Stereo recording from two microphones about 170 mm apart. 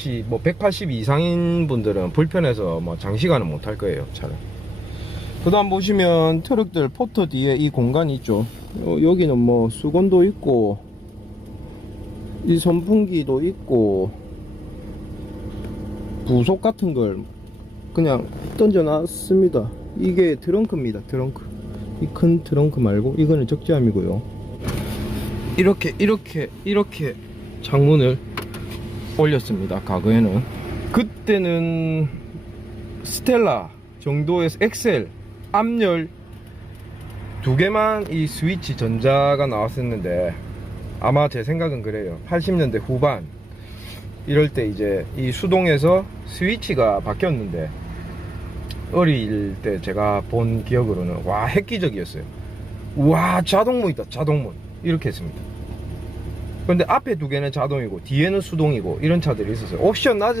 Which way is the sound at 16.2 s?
25° left (ahead or behind).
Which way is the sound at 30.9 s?
10° right (ahead or behind).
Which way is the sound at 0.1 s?
5° right (ahead or behind).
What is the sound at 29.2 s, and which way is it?
Speech, 5° left (ahead or behind).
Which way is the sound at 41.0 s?
5° left (ahead or behind).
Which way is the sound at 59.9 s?
10° left (ahead or behind).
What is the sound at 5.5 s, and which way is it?
Speech, 30° left (ahead or behind).